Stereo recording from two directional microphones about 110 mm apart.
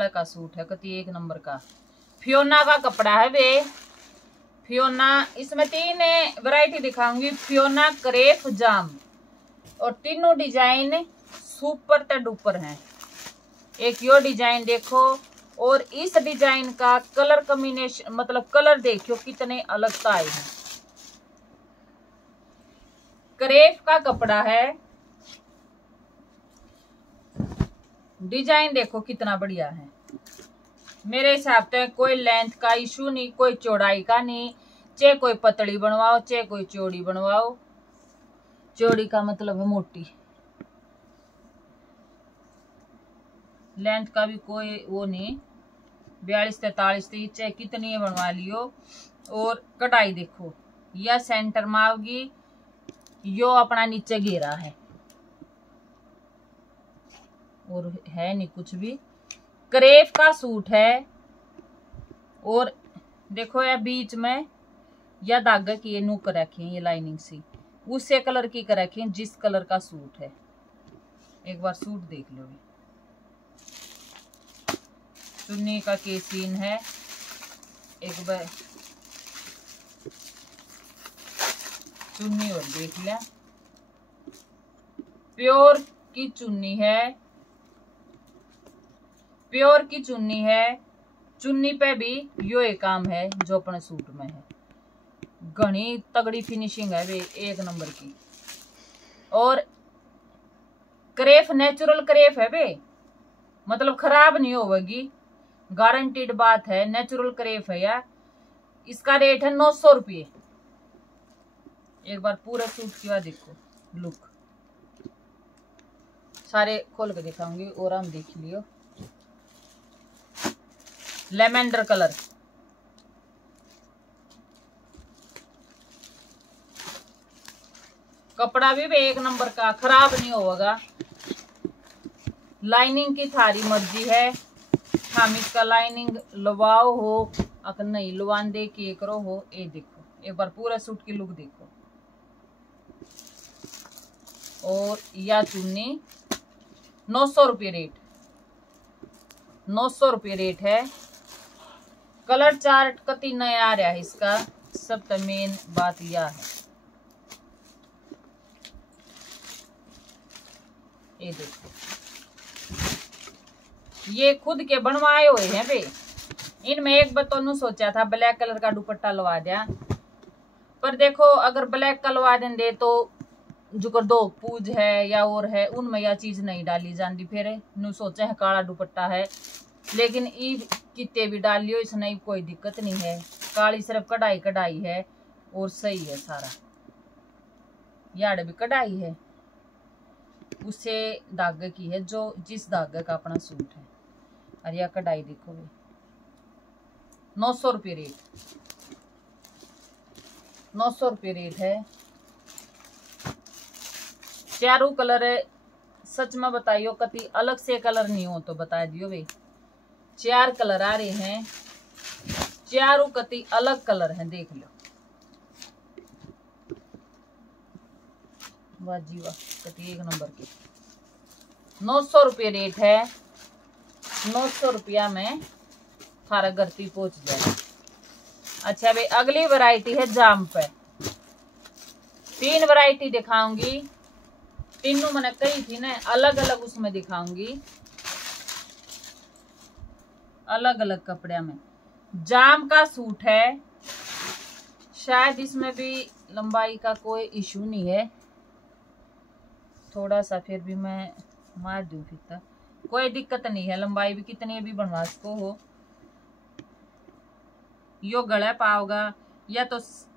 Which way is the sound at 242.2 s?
10° right (ahead or behind).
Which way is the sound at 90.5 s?
5° left (ahead or behind).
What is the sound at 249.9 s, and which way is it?
Speech, 10° right (ahead or behind).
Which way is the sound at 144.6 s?
25° left (ahead or behind).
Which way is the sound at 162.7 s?
5° left (ahead or behind).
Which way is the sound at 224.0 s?
Centre (ahead or behind).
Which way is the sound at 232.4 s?
10° right (ahead or behind).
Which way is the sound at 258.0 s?
5° right (ahead or behind).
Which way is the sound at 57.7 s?
5° right (ahead or behind).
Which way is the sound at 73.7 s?
60° right (ahead or behind).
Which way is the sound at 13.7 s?
Centre (ahead or behind).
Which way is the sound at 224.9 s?
15° right (ahead or behind).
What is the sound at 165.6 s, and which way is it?
A woman's voice, 5° right (ahead or behind).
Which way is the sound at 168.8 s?
15° right (ahead or behind).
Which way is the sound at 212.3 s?
5° right (ahead or behind).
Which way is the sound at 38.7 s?
5° right (ahead or behind).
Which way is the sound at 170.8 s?
5° right (ahead or behind).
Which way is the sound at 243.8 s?
10° left (ahead or behind).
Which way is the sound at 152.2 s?
10° right (ahead or behind).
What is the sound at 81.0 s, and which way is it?
Crumpling, 10° right (ahead or behind).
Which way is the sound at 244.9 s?
10° right (ahead or behind).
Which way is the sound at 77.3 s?
10° right (ahead or behind).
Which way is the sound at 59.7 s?
Centre (ahead or behind).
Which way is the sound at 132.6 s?
20° right (ahead or behind).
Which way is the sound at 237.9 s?
5° left (ahead or behind).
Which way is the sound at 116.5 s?
5° right (ahead or behind).